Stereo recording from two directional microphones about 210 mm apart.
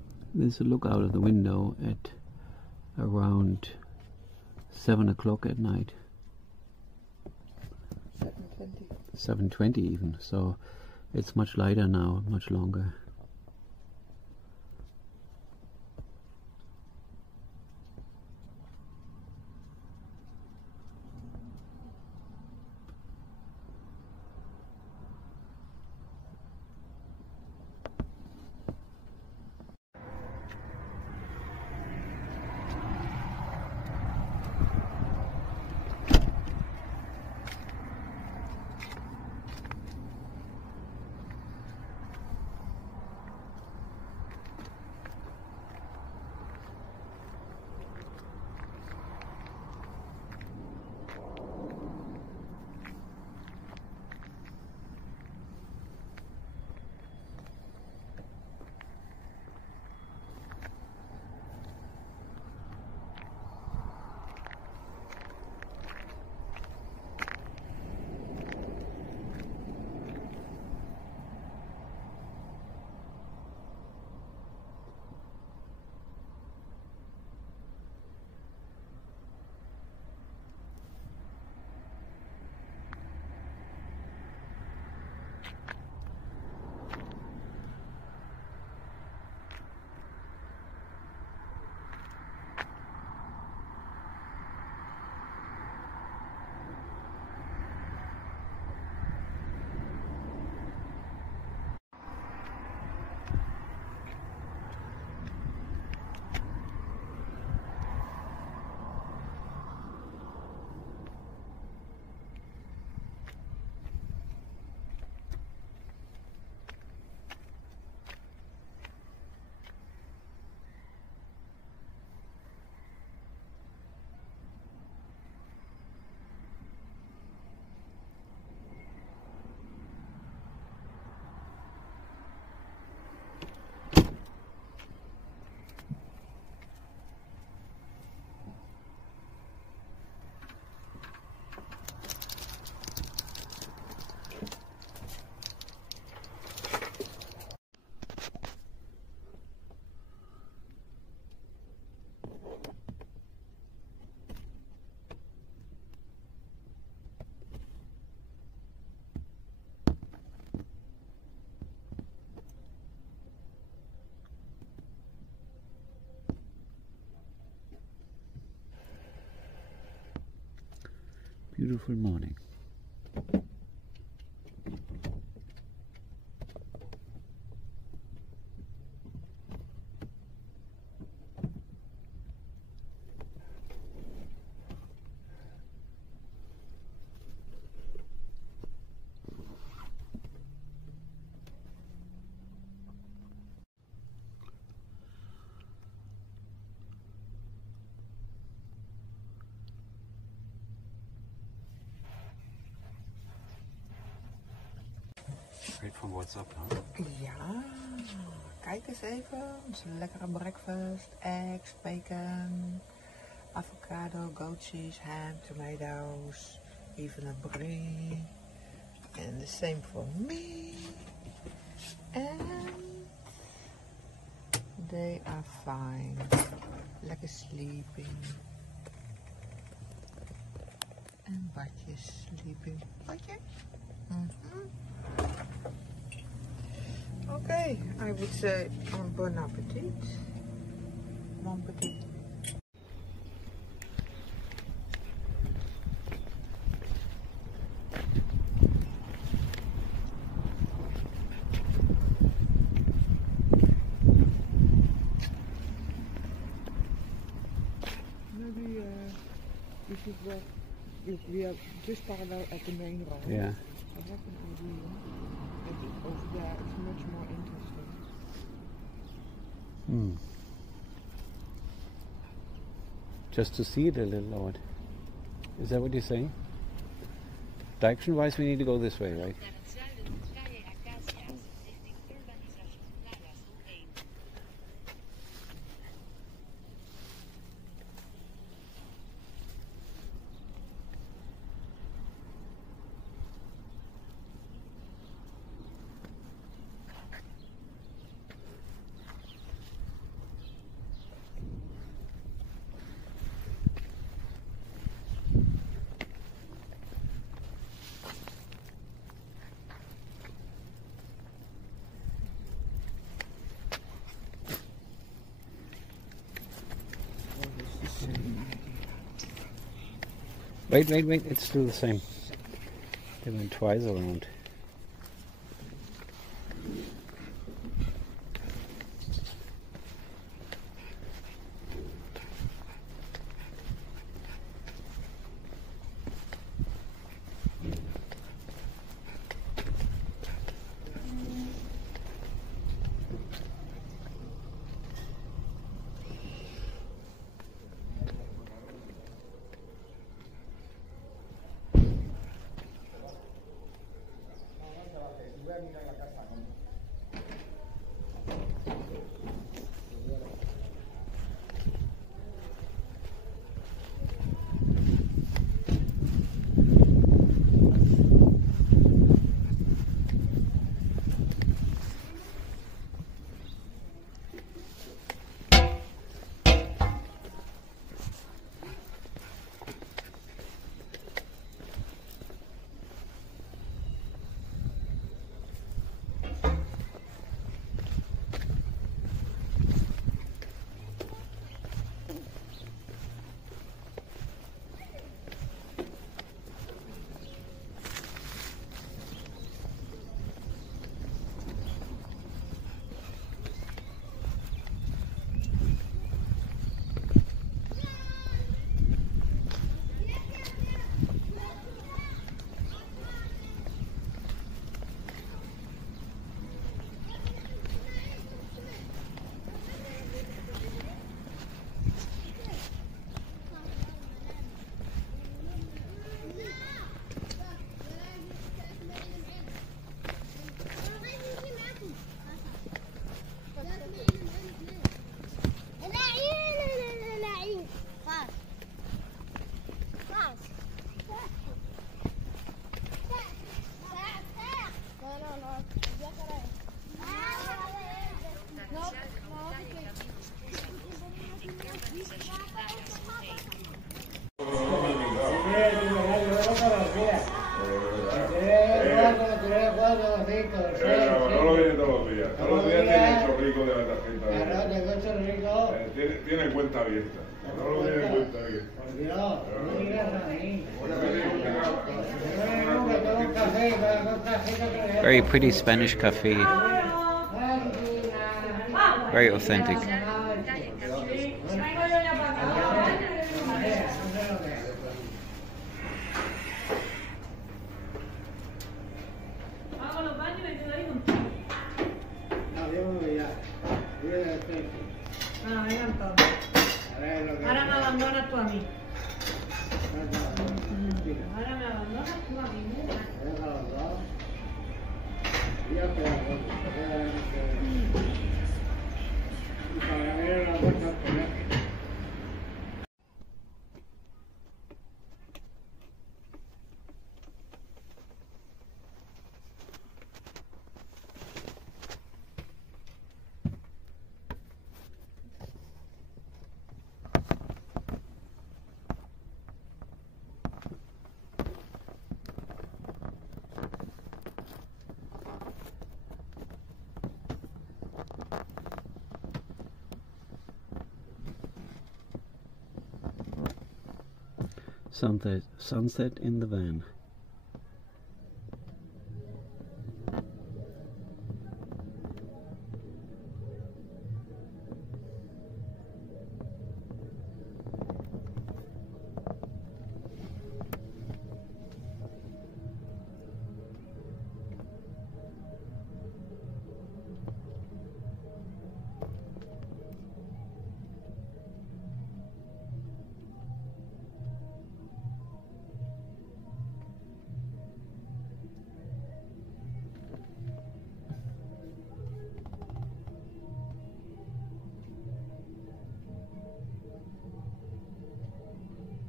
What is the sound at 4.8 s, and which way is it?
Speech, centre (ahead or behind).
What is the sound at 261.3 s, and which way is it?
Speech, 50° left (ahead or behind).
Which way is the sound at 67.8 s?
40° right (ahead or behind).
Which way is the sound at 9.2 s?
Centre (ahead or behind).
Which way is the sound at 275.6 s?
20° left (ahead or behind).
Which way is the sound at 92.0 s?
50° left (ahead or behind).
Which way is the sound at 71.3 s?
40° right (ahead or behind).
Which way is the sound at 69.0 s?
30° right (ahead or behind).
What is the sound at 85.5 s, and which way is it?
Walk, 5° right (ahead or behind).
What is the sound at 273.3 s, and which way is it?
Speech, 20° left (ahead or behind).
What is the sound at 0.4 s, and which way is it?
Speech, centre (ahead or behind).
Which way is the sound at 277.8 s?
20° left (ahead or behind).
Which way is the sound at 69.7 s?
45° right (ahead or behind).